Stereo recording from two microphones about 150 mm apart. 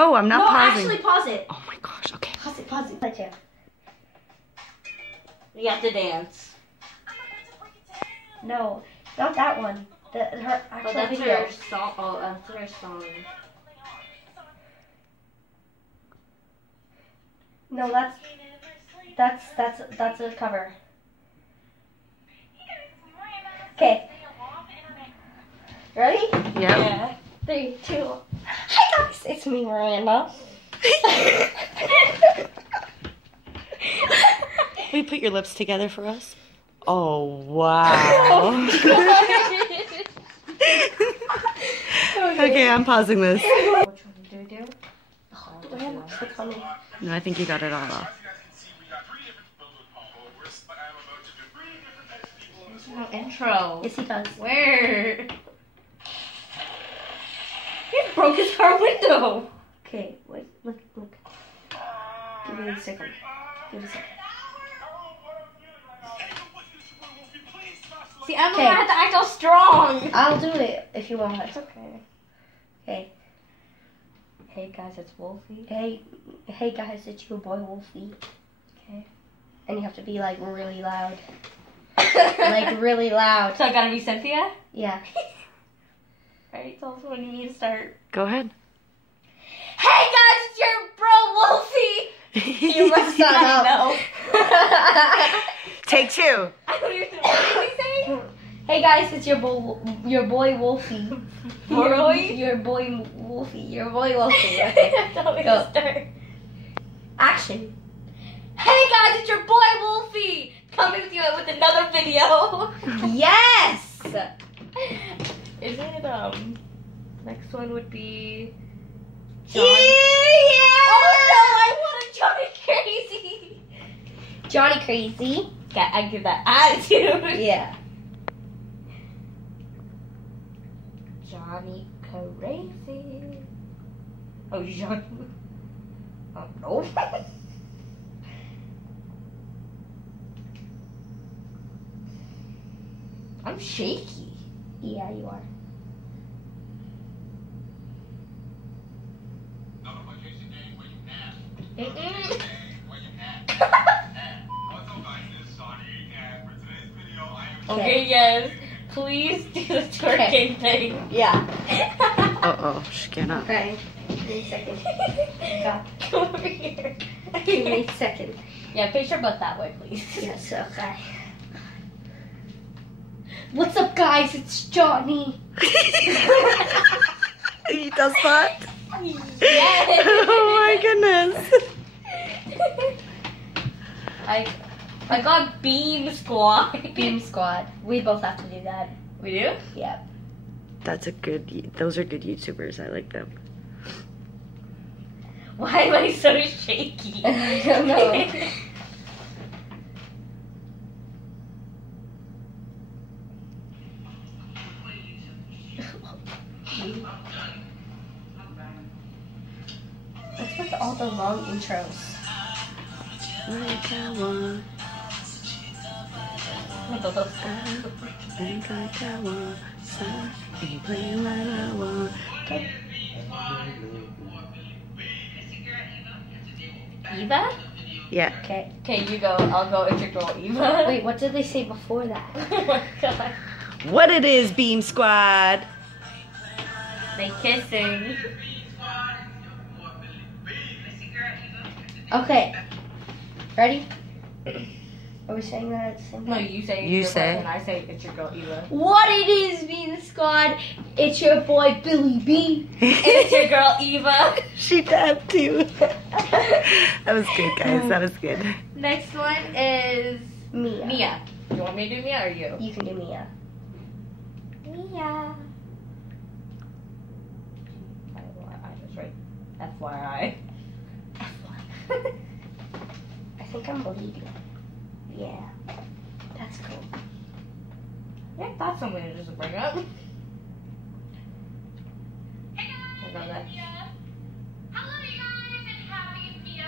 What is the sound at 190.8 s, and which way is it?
Speech, 10° right (ahead or behind).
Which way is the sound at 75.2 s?
20° right (ahead or behind).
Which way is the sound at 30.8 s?
5° right (ahead or behind).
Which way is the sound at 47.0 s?
10° right (ahead or behind).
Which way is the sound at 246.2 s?
15° right (ahead or behind).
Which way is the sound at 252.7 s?
15° right (ahead or behind).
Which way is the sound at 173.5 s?
Centre (ahead or behind).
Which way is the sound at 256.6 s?
15° right (ahead or behind).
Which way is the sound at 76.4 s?
5° left (ahead or behind).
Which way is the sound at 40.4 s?
5° right (ahead or behind).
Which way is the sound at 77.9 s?
10° left (ahead or behind).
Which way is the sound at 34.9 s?
5° right (ahead or behind).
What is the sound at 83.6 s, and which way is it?
A woman's voice, 15° right (ahead or behind).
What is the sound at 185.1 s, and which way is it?
Speech, 15° right (ahead or behind).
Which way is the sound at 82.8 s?
5° left (ahead or behind).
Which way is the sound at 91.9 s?
10° right (ahead or behind).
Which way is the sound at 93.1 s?
Centre (ahead or behind).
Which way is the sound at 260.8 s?
10° right (ahead or behind).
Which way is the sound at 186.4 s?
5° right (ahead or behind).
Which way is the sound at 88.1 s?
10° right (ahead or behind).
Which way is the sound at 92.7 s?
15° left (ahead or behind).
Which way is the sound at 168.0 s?
5° right (ahead or behind).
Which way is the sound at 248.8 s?
Centre (ahead or behind).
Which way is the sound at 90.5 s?
10° right (ahead or behind).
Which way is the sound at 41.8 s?
5° right (ahead or behind).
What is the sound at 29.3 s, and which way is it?
Speech, centre (ahead or behind).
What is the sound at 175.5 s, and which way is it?
Speech, 10° right (ahead or behind).